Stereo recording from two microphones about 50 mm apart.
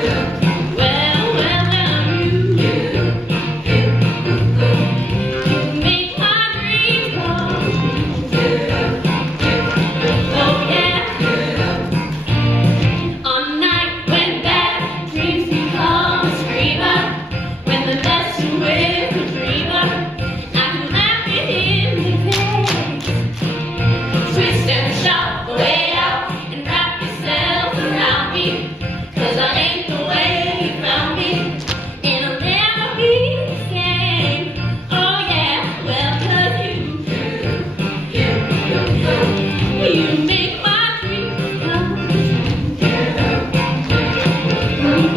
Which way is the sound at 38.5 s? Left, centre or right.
Left.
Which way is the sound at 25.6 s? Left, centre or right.
Centre.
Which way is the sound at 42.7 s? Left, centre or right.
Left.